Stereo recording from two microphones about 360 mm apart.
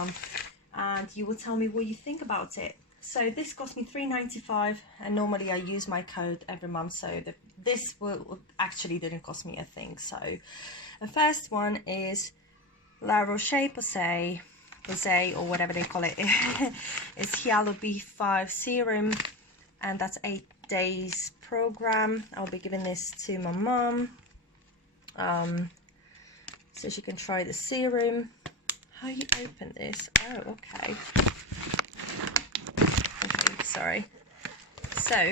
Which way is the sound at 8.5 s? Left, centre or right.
Centre.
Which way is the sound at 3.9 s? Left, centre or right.
Centre.